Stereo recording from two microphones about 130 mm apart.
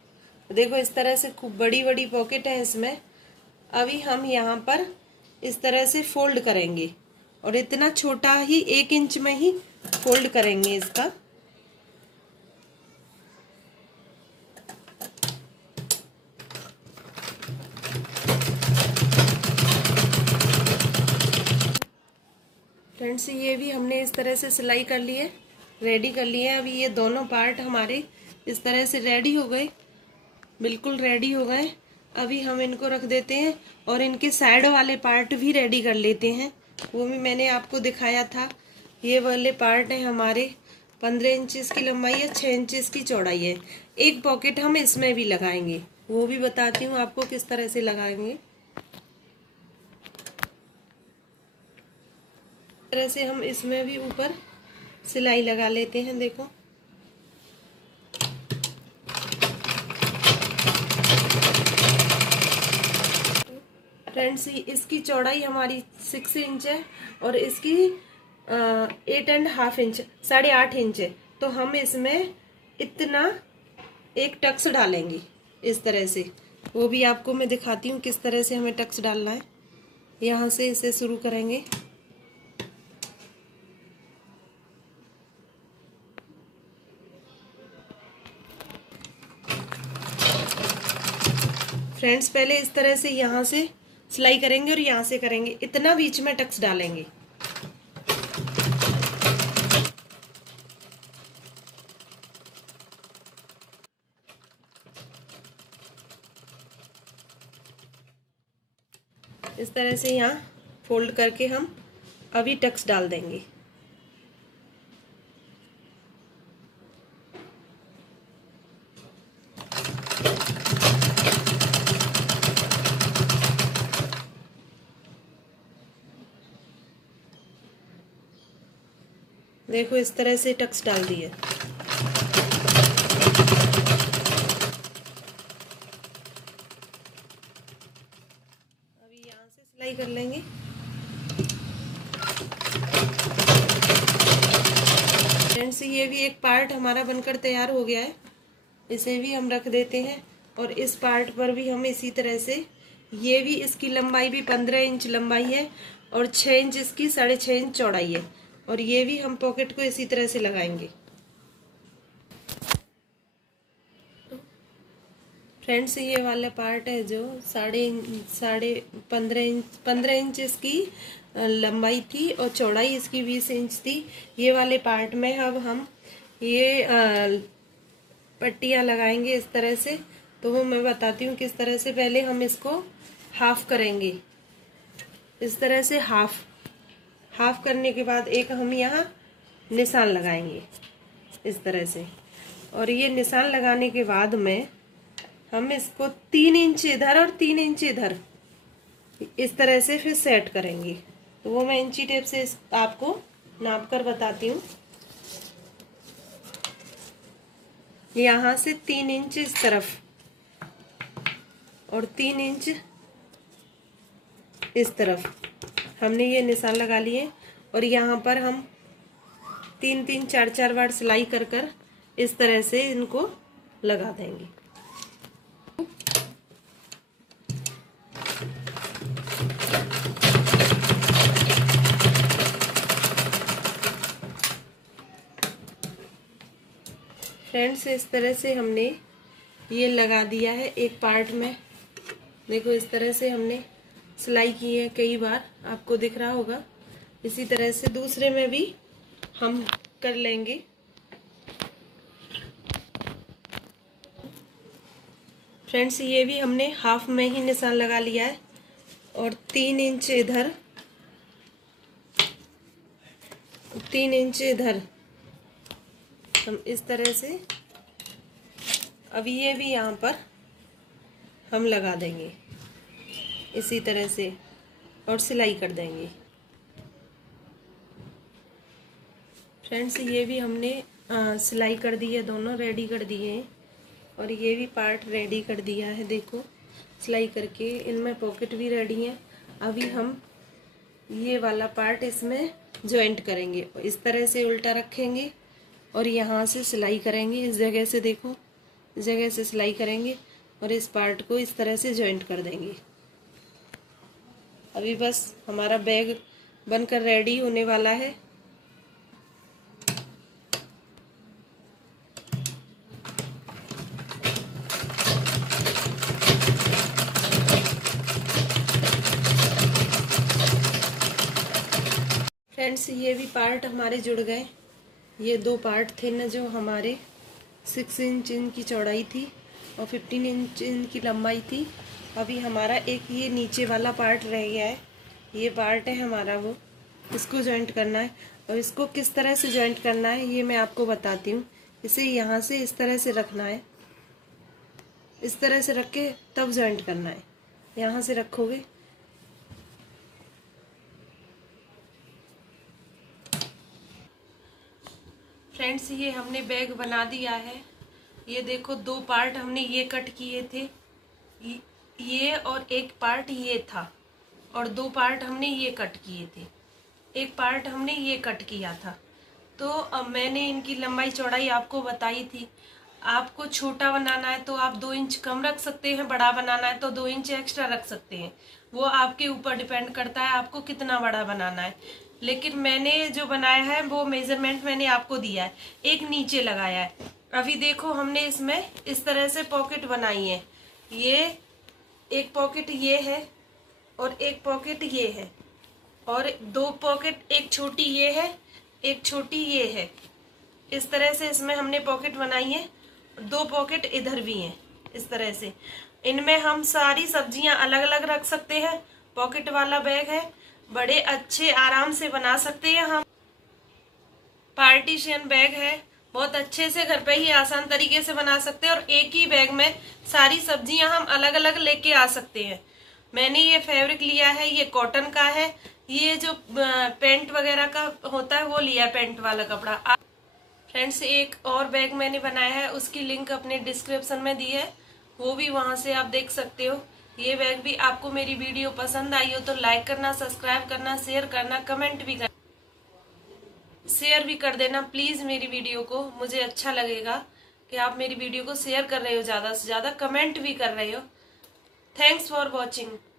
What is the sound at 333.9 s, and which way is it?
A woman's voice, 75° left (ahead or behind).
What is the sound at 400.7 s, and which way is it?
A woman's voice, 15° right (ahead or behind).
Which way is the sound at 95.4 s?
90° left.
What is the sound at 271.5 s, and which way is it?
A woman's voice, 60° left (ahead or behind).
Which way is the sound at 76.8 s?
90° left.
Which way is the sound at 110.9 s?
90° left.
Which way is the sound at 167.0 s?
85° left.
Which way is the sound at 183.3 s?
90° left.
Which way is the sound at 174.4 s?
75° left (ahead or behind).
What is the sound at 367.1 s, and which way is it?
Speech, centre (ahead or behind).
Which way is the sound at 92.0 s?
90° left.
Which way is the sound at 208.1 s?
90° left.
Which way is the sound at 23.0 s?
90° left.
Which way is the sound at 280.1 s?
65° left (ahead or behind).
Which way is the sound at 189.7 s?
70° left (ahead or behind).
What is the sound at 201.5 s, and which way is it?
A woman's voice, 65° left (ahead or behind).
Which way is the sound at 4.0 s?
90° left.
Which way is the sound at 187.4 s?
90° left.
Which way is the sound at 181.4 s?
55° left (ahead or behind).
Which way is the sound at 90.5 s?
15° right (ahead or behind).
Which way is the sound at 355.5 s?
5° right (ahead or behind).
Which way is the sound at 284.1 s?
90° left.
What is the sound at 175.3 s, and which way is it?
A woman's voice, 80° left.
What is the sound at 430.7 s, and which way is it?
A woman's voice, 5° left (ahead or behind).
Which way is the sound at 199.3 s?
75° left (ahead or behind).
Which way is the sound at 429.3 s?
10° right (ahead or behind).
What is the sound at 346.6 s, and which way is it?
A woman's voice, 80° left.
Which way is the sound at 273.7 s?
75° left (ahead or behind).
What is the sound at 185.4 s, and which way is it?
A woman's voice, 85° left.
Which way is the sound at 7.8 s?
70° left (ahead or behind).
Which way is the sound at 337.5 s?
90° left.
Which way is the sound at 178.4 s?
90° left.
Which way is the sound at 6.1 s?
40° left (ahead or behind).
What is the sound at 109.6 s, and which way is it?
Speech, 80° left.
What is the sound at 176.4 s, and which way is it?
A woman's voice, 90° left.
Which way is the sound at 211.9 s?
90° left.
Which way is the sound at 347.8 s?
90° left.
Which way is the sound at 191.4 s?
70° left (ahead or behind).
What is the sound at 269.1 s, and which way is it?
A woman's voice, 65° left (ahead or behind).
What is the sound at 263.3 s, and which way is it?
Speech, centre (ahead or behind).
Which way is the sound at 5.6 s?
55° left (ahead or behind).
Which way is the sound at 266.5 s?
55° left (ahead or behind).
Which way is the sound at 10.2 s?
60° left (ahead or behind).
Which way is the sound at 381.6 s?
Centre (ahead or behind).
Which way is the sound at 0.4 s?
65° left (ahead or behind).